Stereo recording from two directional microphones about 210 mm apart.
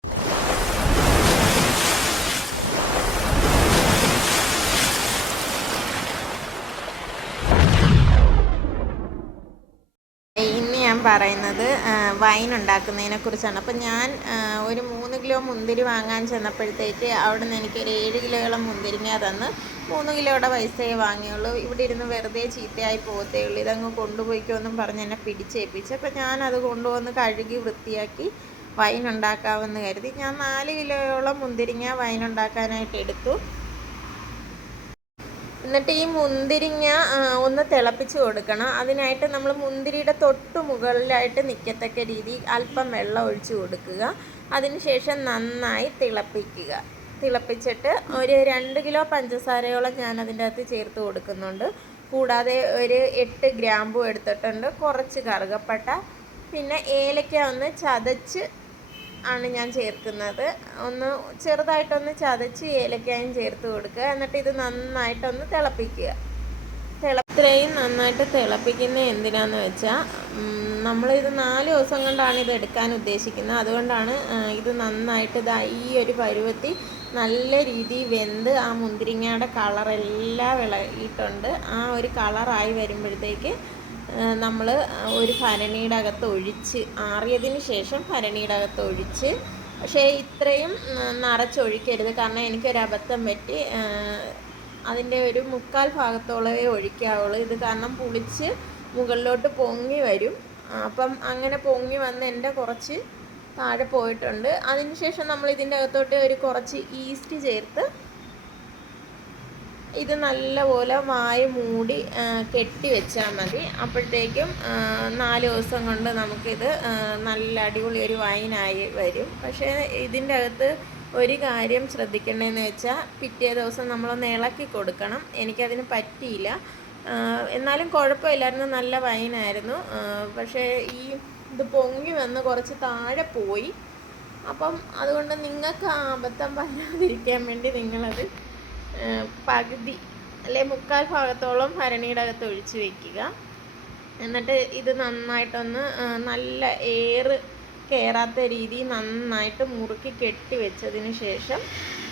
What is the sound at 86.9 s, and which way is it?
A woman's voice, 20° right (ahead or behind).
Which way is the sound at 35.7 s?
15° right (ahead or behind).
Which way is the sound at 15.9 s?
15° right (ahead or behind).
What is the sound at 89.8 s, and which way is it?
A woman's voice, 20° right (ahead or behind).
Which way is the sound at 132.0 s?
20° right (ahead or behind).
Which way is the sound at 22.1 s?
15° right (ahead or behind).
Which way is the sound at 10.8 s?
10° right (ahead or behind).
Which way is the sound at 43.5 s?
10° right (ahead or behind).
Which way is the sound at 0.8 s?
Centre (ahead or behind).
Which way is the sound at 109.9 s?
15° right (ahead or behind).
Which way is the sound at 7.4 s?
Centre (ahead or behind).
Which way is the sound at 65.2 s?
10° right (ahead or behind).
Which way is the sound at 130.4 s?
15° right (ahead or behind).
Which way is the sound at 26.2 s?
15° right (ahead or behind).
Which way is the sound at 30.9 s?
10° right (ahead or behind).